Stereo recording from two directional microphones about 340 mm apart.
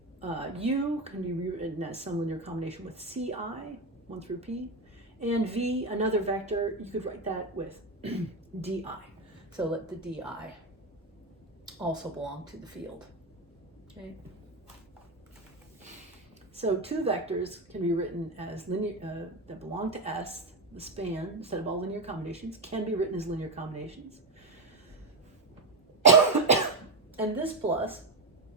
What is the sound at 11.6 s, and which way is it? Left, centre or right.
Speech, centre.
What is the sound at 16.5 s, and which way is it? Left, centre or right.
A woman's voice, centre.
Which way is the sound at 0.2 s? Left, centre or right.
Centre.